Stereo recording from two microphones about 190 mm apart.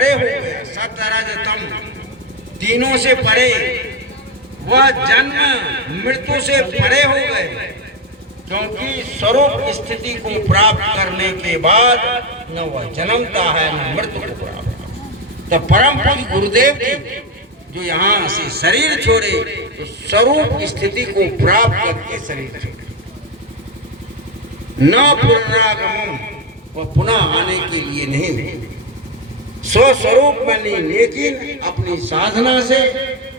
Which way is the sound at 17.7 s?
50° right (ahead or behind).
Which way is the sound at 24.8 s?
65° right (ahead or behind).